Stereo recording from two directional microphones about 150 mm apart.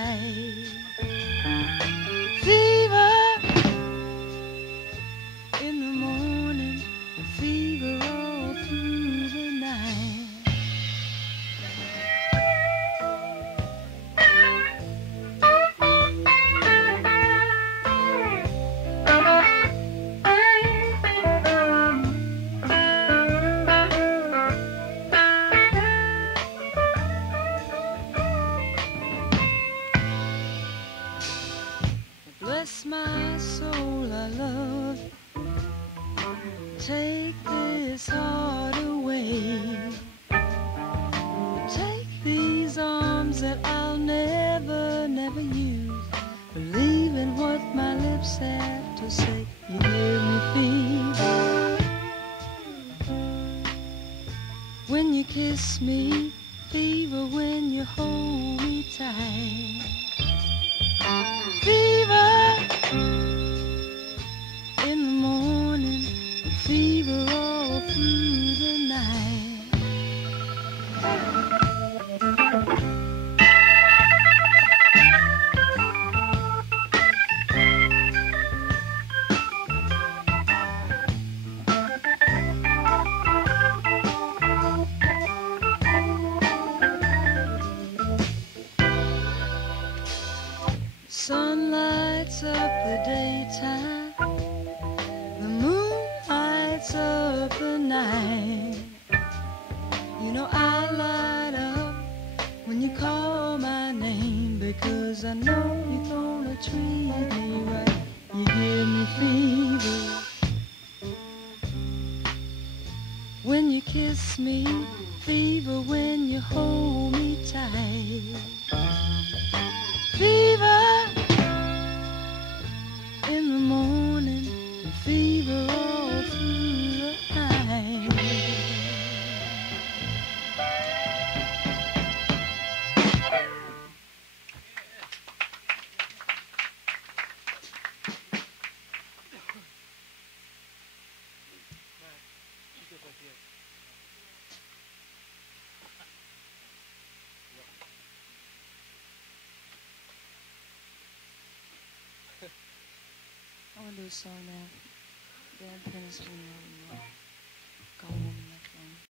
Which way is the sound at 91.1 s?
25° left (ahead or behind).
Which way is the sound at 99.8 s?
30° left (ahead or behind).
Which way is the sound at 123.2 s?
25° left (ahead or behind).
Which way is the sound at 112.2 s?
25° left (ahead or behind).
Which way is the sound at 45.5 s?
30° left (ahead or behind).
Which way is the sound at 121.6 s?
40° left (ahead or behind).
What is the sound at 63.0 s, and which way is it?
Music, 40° left (ahead or behind).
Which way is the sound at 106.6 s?
25° left (ahead or behind).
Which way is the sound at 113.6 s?
30° left (ahead or behind).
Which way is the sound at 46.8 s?
25° left (ahead or behind).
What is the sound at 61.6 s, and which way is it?
Music, 25° left (ahead or behind).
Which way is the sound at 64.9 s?
30° left (ahead or behind).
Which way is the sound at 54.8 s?
25° left (ahead or behind).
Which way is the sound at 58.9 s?
25° left (ahead or behind).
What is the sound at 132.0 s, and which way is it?
Music, 25° left (ahead or behind).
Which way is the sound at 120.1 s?
30° left (ahead or behind).